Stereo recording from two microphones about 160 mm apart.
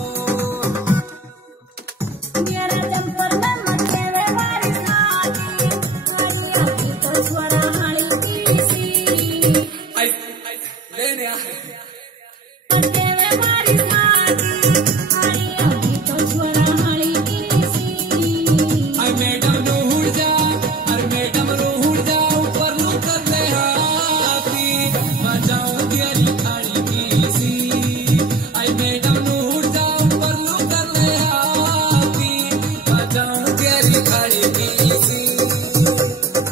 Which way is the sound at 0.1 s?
10° right (ahead or behind).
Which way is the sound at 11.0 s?
30° right (ahead or behind).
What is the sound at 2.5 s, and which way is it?
Music, 10° right (ahead or behind).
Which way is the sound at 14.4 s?
50° right (ahead or behind).